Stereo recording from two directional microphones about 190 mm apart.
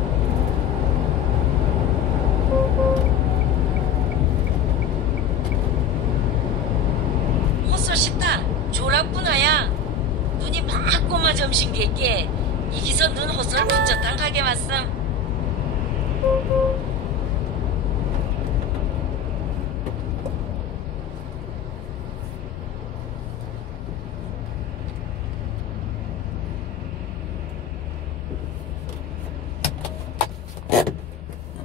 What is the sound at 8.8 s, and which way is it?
Vehicle, 60° right (ahead or behind).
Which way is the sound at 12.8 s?
60° right (ahead or behind).